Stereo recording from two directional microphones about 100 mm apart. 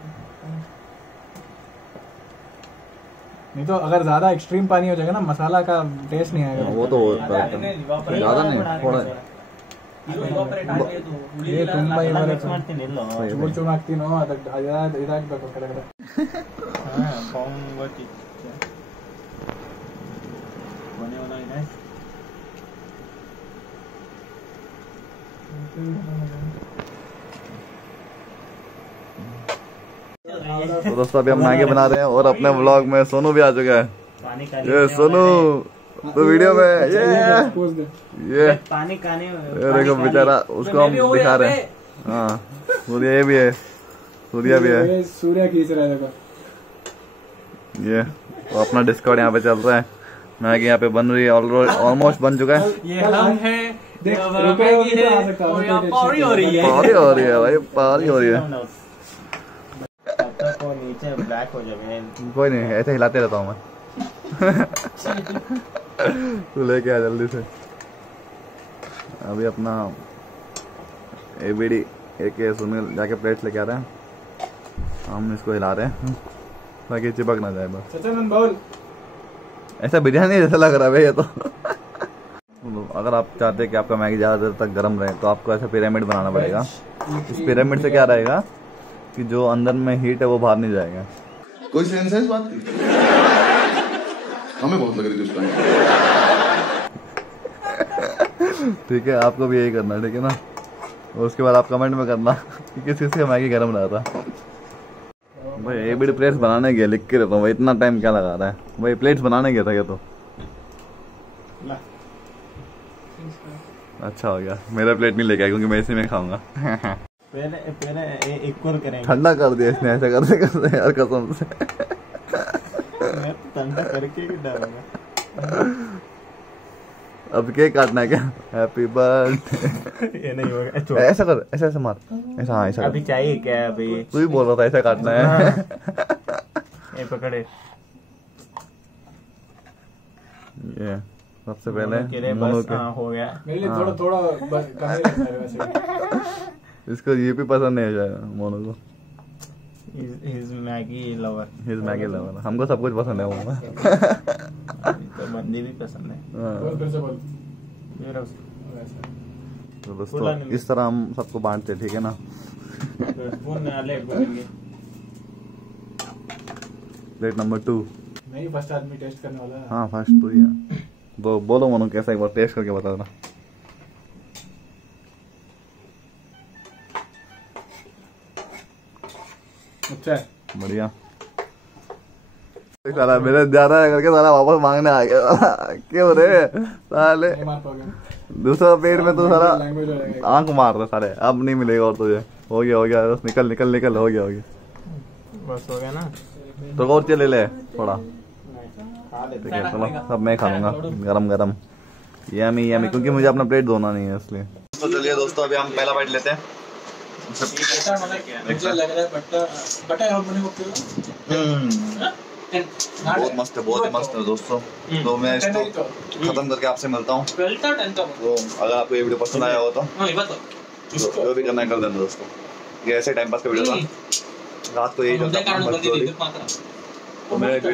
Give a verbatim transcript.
नहीं तो अगर ज्यादा एक्सट्रीम पानी हो जाएगा ना मसाला का टेस्ट नहीं आएगा। वो तो ज्यादा नहीं थोड़ा ये ತುಂಬಾ ಇವಾಗ ಚೂರು ಚೂರು ಹಾಕ್ತೀನೋ ಅದಕ್ಕೆ ಅದಾದ ಇದಾಗಬೇಕು ಕೆಳಗಡೆ ಹಾ ಪಾಂಗಟಿ ಬನ್ನಿವನ ಇದೆ तो दोस्तों अभी हम मैगी बना रहे हैं और अपने व्लॉग में सोनू भी आ चुका है। ये सोनू तो वीडियो में ये ये पानी खाने देखो बेचारा उसको हम दिखा रहे हैं। हाँ सूर्य भी है, सूर्य भी है, सूर्य खींच रहा है देखो। ये तो अपना डिस्कॉर्ड यहाँ पे चल रहा है। मैगी यहाँ पे बन रही है, ऑलमोस्ट बन चुका है। ये हम है पारी हो रही है, पारी हो रही है भाई, पारी हो रही है। नीचे ब्लैक हो जाए कोई नहीं, ऐसे हिलाते रहता हूँ मैं। तू लेके आ जल्दी से। अभी अपना एबीडी एक सुनील जाके प्लेट लेके आ रहे हैं, हम इसको हिला रहे हैं ताकि चिपक ना जाए बस। बोल ऐसा बिरयानी जैसा लग रहा है ये तो। अगर आप चाहते हैं कि आपका मैगी ज़्यादा देर तक गर्म रहे तो आपको ऐसा पिरामिड बनाना पड़ेगा। इस पिरामिड से क्या रहेगा कि जो अंदर में हीट है वो बाहर नहीं जाएगा। कोई सेंस है इस बात की? हमें बहुत लग रही थी उस टाइम। ठीक है, आपको भी यही करना है, ठीक है ना। और उसके बाद आप कमेंट में करना कि किस किस का मैगी गर्म रहा था। भाई एबीडी प्लेट्स बनाने गया, लिख के रहता हूँ भाई, इतना टाइम क्या लगा रहा है भाई? प्लेट्स बनाने गया था क्या तो? अच्छा हो गया, मेरा प्लेट नहीं लेके आया क्योंकि मैं इसी में खाऊंगा। पहले पहले एक और करेंगे। ठंडा कर दिया इसने ऐसा करते करते यार कसम से। मैं ठंडा करके ही डालूंगा। अब केक काटना है क्या? Happy birthday. ये नहीं होगा, ऐसा कर, ऐसा ऐसा मार, ऐसा। हाँ ऐसा अभी चाहिए क्या? अभी तू ही बोल रहा था ऐसा काटना है। ये पकड़े। ये सबसे पहले बस हो गया। मेरे लिए थोड़ा थोड़ा कम ही लगता है वैसे। इसको ये भी पसंद नहीं आएगा मोनू को। His Maggi lover, His Maggi lover. हमको सब कुछ पसंद है वो। तो बंदी भी पसंद है। बोल फिर से बोल। ये रहा। तो दोस्तों इस तरह हम सबको बांटते हैं, ठीक है ना। स्पून नाले बोलेंगे। Plate number two. नहीं फर्स्ट आदमी टेस्ट करने वाला है। हाँ फर्स्ट तो ही है। तो बोलो मोनू कैसा, एक बार टेस्ट करके बता देना। अच्छा बढ़िया। साला मेरे ज्यादा करके साला वापस मांगने आ गया। क्यों रे साले? दूसरा पेट में तो साला आंख मार रहा साले। अब नहीं मिलेगा और तुझे। हो गया हो गया, बस निकल निकल निकल। हो गया हो गया, बस हो गया ना। तो और चले ले थोड़ा, ठीक है चलो सब मैं खा लूंगा गरम गरम। यमी यमी, क्योंकि मुझे अपना प्लेट धोना नहीं है इसलिए। तो चलिए दोस्तों अभी हम पहला बाइट लेते हैं। मुझे लग रहा है बट्टा बट्टा अपने को बहुत मस्त है, बहुत ही मस्त है दोस्तों। तो मैं इसको खत्म करके आपसे मिलता हूँ। तो अगर आपको ये वीडियो पसंद आया हो तो जो भी करना है कर देना दोस्तों। ये ऐसे टाइम पास का वीडियो था, रात को यही चलता है। तो मेरे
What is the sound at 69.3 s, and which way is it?
Speech, 25° right (ahead or behind).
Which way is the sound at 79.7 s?
Centre (ahead or behind).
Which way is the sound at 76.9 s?
10° right (ahead or behind).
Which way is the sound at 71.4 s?
20° right (ahead or behind).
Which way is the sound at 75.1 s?
20° right (ahead or behind).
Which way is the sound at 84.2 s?
35° right (ahead or behind).